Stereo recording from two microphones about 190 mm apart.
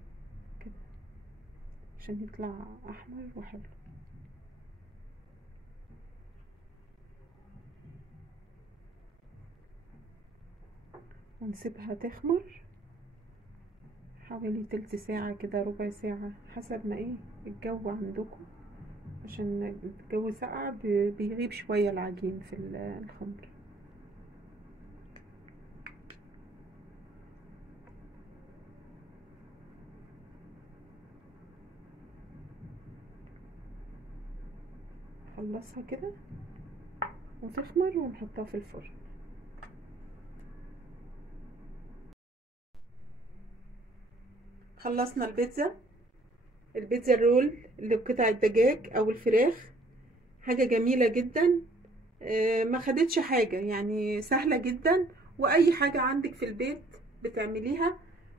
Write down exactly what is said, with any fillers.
كده عشان يطلع احمر وحلو. ونسيبها تخمر حوالي تلت ساعة كده، ربع ساعة، حسب ما ايه الجو عندكم، عشان الجو ساقع بيغيب شوية العجين في الخمر. نخلصها كده وتخمر ونحطها في الفرن. خلصنا البيتزا البيتزا الرول اللي بقطع الدجاج او الفراخ، حاجة جميلة جدا، ما خدتش حاجة، يعني سهلة جدا، واي حاجة عندك في البيت بتعمليها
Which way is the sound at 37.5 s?
55° right (ahead or behind).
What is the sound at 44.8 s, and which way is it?
A woman's voice, 50° right (ahead or behind).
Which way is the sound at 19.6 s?
50° right (ahead or behind).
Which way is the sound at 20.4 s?
55° right (ahead or behind).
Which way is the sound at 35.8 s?
50° right (ahead or behind).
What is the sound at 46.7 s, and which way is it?
A woman's voice, 50° right (ahead or behind).